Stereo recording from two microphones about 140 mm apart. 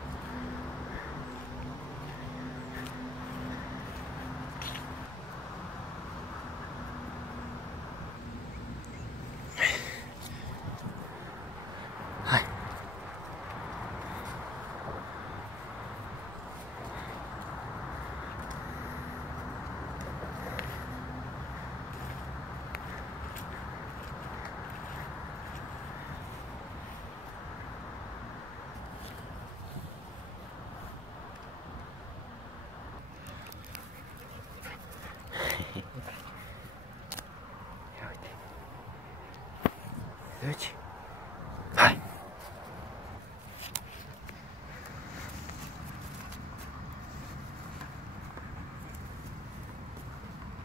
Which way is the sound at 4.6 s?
90° left.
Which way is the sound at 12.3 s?
25° right (ahead or behind).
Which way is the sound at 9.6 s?
5° right (ahead or behind).